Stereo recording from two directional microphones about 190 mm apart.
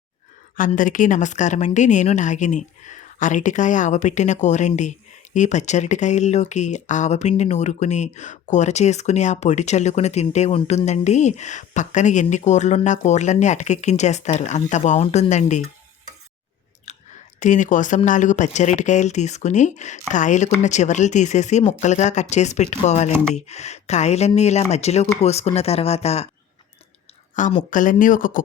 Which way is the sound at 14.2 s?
35° left (ahead or behind).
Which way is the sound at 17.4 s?
40° left (ahead or behind).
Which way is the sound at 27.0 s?
40° left (ahead or behind).